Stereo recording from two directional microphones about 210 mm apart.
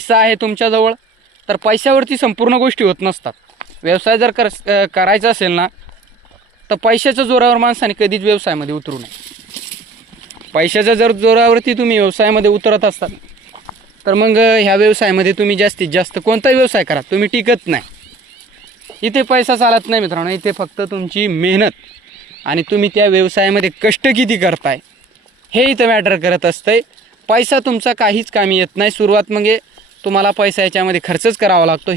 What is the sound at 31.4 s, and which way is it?
Speech, 55° right (ahead or behind).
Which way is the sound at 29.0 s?
45° right (ahead or behind).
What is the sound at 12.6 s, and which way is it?
Speech, 65° right (ahead or behind).